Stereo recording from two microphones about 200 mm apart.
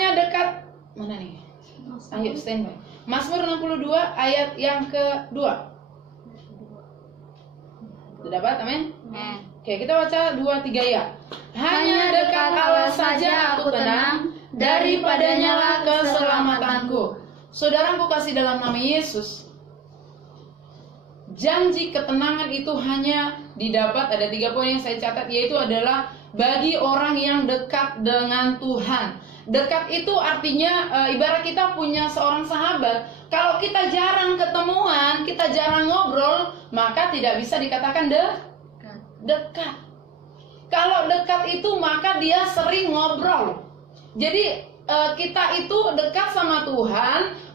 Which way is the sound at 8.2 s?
5° left (ahead or behind).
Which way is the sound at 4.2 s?
50° left (ahead or behind).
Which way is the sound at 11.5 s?
5° left (ahead or behind).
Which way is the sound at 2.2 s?
5° left (ahead or behind).